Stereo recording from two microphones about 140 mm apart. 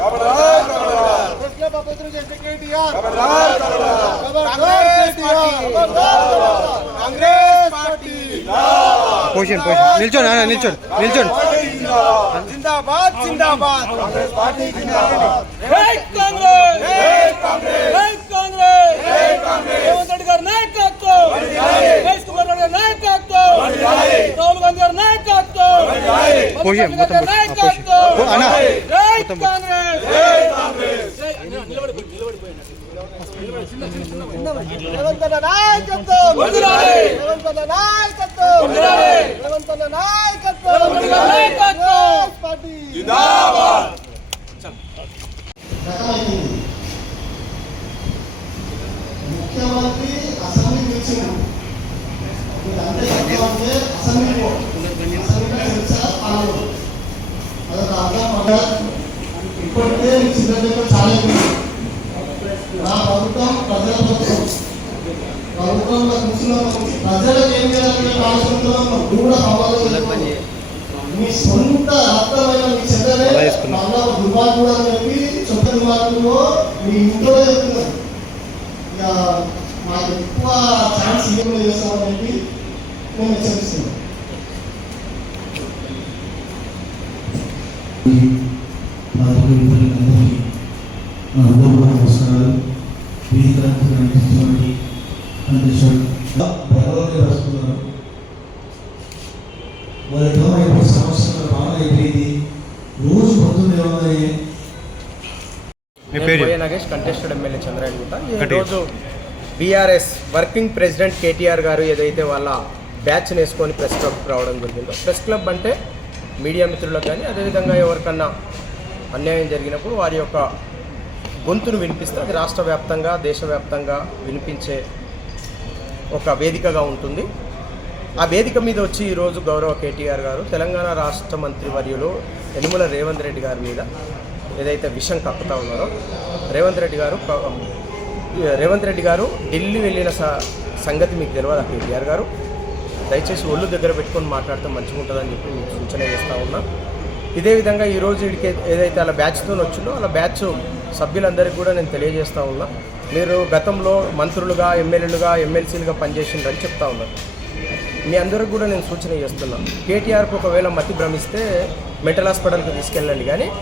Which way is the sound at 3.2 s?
15° left (ahead or behind).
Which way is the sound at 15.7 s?
15° right (ahead or behind).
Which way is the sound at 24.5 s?
15° right (ahead or behind).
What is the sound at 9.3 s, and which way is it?
Speech, 15° right (ahead or behind).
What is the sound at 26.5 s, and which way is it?
Speech, 10° right (ahead or behind).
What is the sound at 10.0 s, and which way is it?
Speech, 15° right (ahead or behind).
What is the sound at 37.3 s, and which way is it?
A man's voice, 25° right (ahead or behind).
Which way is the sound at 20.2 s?
15° right (ahead or behind).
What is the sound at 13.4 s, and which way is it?
A man's voice, 5° right (ahead or behind).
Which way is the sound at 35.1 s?
20° right (ahead or behind).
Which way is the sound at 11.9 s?
10° left (ahead or behind).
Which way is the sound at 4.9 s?
10° right (ahead or behind).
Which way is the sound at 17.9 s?
15° right (ahead or behind).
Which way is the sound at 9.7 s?
30° right (ahead or behind).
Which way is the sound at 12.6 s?
5° right (ahead or behind).